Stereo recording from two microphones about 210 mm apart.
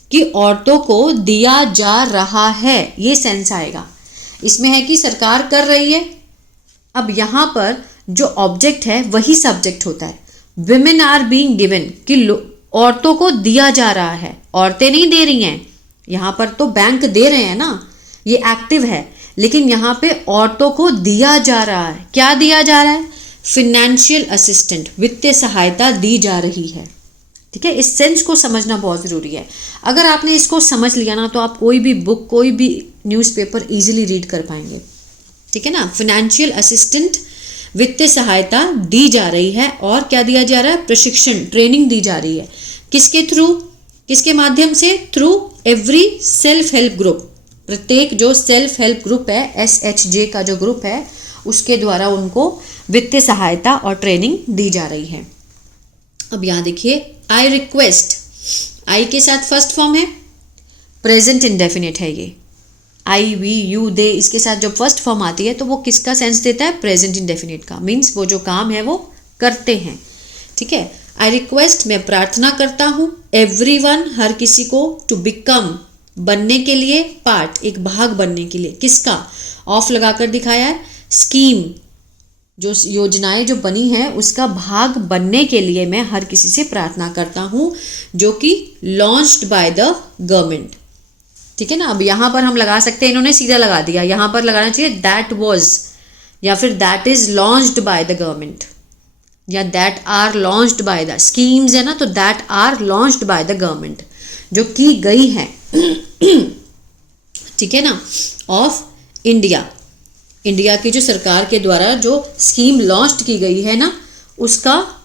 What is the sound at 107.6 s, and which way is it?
A woman's voice, 35° right (ahead or behind).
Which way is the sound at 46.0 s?
35° right (ahead or behind).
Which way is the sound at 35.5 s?
35° right (ahead or behind).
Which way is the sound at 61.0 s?
15° right (ahead or behind).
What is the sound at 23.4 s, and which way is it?
Speech, 35° right (ahead or behind).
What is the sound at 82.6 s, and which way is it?
A woman's voice, 25° right (ahead or behind).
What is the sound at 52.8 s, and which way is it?
Speech, 5° left (ahead or behind).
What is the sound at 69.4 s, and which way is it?
Speech, 5° right (ahead or behind).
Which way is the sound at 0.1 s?
30° right (ahead or behind).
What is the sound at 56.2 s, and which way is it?
A woman's voice, 35° right (ahead or behind).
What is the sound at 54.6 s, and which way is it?
Speech, 15° right (ahead or behind).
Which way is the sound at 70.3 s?
35° right (ahead or behind).